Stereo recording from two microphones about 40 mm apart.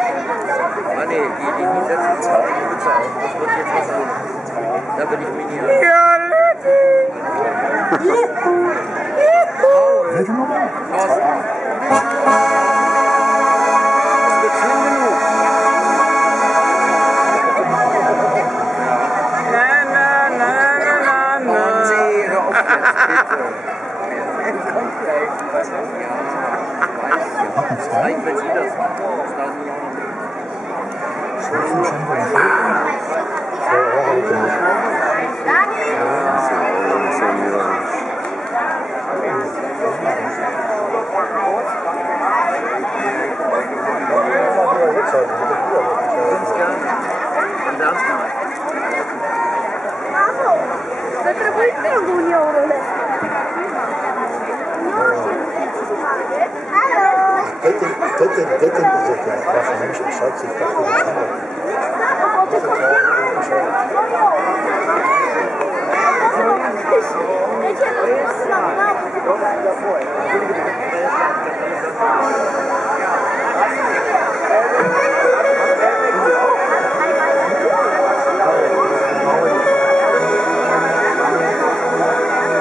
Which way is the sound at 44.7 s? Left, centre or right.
Centre.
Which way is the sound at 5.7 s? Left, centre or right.
Centre.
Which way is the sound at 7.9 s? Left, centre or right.
Centre.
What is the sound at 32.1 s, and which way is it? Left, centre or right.
Bow-wow, centre.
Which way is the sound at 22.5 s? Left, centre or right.
Centre.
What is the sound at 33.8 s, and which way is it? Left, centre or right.
Speech, centre.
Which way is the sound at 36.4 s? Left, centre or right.
Centre.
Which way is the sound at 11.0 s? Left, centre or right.
Centre.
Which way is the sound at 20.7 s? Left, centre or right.
Centre.